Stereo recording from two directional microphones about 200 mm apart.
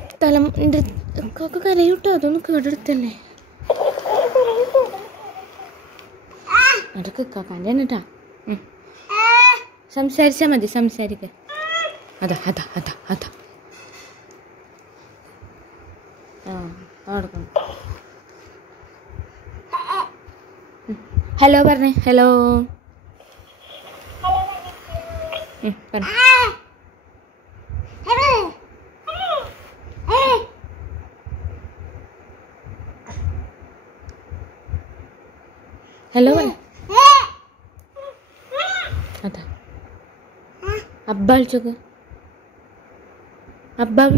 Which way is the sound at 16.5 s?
15° right (ahead or behind).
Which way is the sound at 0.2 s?
50° right (ahead or behind).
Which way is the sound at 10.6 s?
35° right (ahead or behind).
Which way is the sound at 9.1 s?
15° right (ahead or behind).